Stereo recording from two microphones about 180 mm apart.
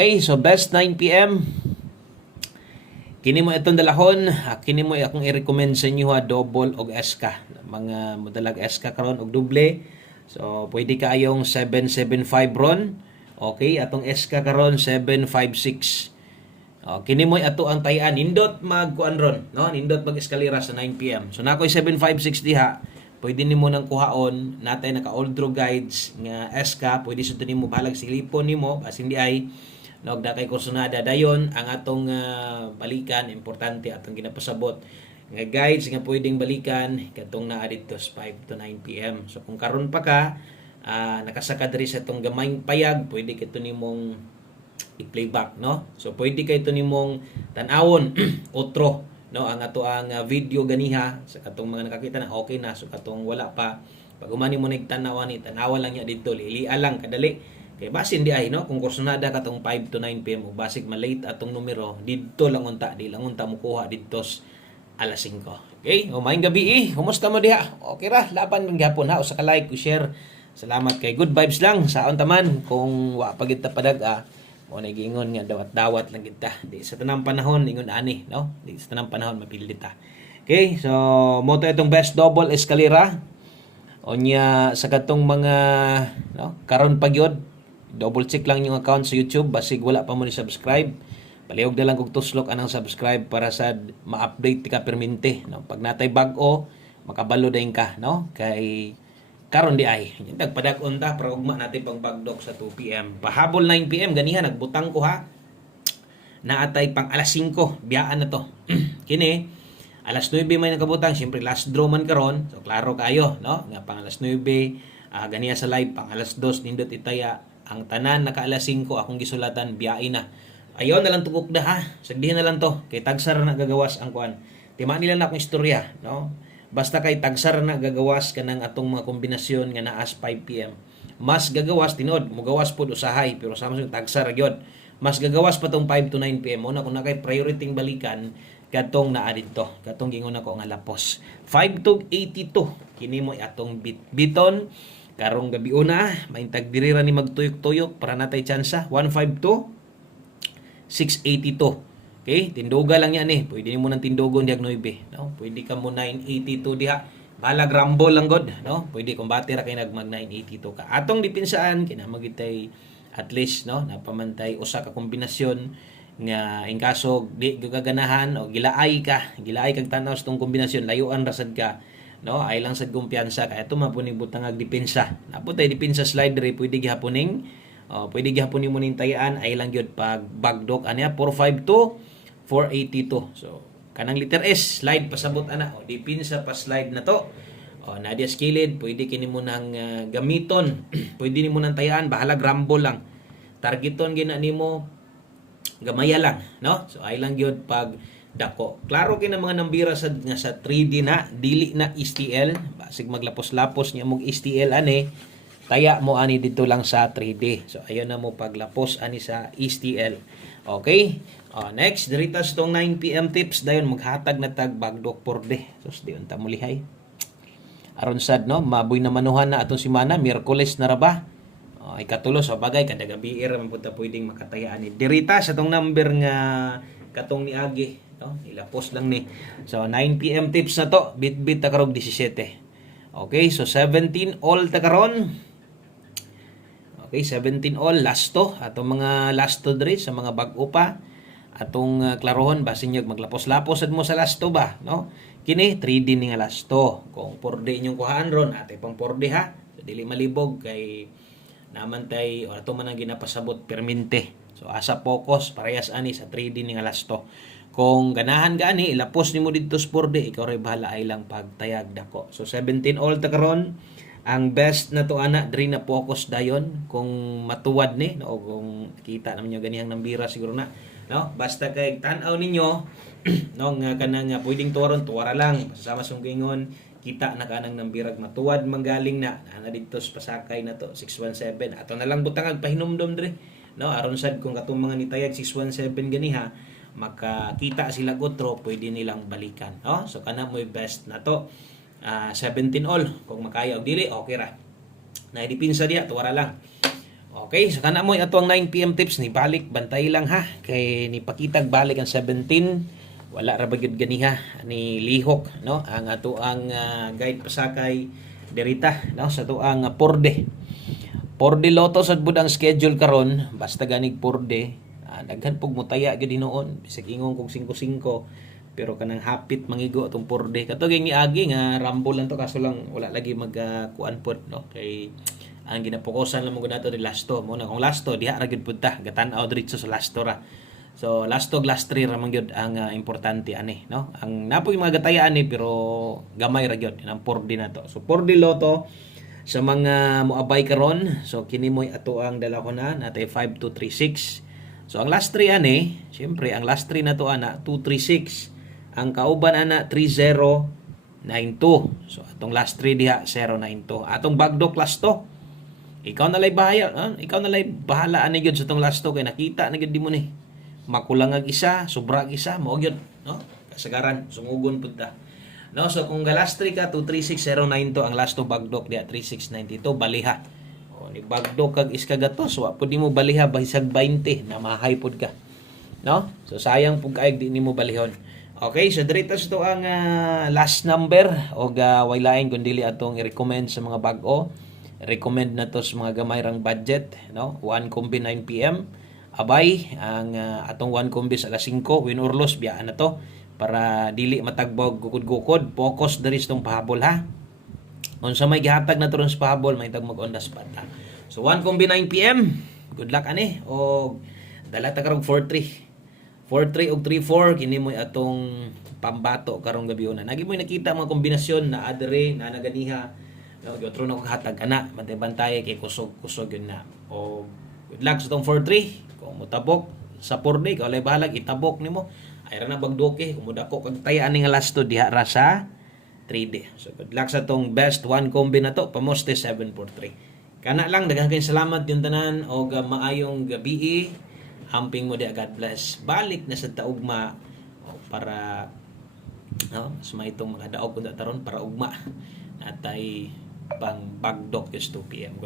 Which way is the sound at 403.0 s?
45° right (ahead or behind).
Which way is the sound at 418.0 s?
40° right (ahead or behind).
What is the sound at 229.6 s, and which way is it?
Speech, 40° right (ahead or behind).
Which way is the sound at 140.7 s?
50° right (ahead or behind).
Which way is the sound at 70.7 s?
40° right (ahead or behind).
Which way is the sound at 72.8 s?
25° right (ahead or behind).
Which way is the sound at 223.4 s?
55° right (ahead or behind).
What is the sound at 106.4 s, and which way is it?
Speech, 50° right (ahead or behind).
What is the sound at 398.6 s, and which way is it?
Speech, 40° right (ahead or behind).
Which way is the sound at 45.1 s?
45° right (ahead or behind).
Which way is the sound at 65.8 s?
35° right (ahead or behind).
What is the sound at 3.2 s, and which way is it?
Speech, 35° right (ahead or behind).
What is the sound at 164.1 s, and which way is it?
Speech, 45° right (ahead or behind).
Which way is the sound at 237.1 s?
40° right (ahead or behind).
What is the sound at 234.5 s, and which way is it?
Speech, 40° right (ahead or behind).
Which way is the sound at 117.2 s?
45° right (ahead or behind).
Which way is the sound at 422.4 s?
40° right (ahead or behind).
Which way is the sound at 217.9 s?
30° right (ahead or behind).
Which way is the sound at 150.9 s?
45° right (ahead or behind).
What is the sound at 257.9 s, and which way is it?
Speech, 35° right (ahead or behind).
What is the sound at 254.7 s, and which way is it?
Speech, 40° right (ahead or behind).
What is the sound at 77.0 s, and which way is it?
Speech, 45° right (ahead or behind).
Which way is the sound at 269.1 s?
40° right (ahead or behind).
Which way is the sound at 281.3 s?
50° right (ahead or behind).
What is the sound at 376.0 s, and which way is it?
Speech, 30° right (ahead or behind).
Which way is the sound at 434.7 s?
40° right (ahead or behind).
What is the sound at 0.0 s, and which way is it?
Speech, 30° right (ahead or behind).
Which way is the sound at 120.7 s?
55° right (ahead or behind).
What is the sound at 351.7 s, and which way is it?
Speech, 40° right (ahead or behind).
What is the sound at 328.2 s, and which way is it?
Speech, 40° right (ahead or behind).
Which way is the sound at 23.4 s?
40° right (ahead or behind).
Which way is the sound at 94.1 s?
35° right (ahead or behind).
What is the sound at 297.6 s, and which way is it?
Speech, 45° right (ahead or behind).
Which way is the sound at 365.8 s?
45° right (ahead or behind).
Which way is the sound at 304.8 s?
35° right (ahead or behind).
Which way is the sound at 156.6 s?
50° right (ahead or behind).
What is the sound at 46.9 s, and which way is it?
Speech, 40° right (ahead or behind).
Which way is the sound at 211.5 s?
35° right (ahead or behind).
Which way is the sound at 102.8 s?
60° right (ahead or behind).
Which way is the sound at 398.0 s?
35° right (ahead or behind).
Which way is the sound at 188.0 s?
50° right (ahead or behind).